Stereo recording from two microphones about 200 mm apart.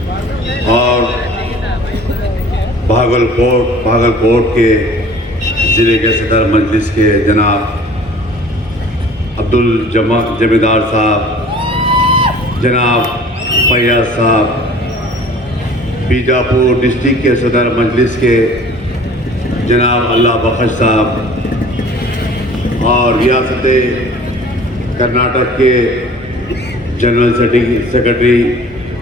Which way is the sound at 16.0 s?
40° left (ahead or behind).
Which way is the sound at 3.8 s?
35° left (ahead or behind).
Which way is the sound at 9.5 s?
35° left (ahead or behind).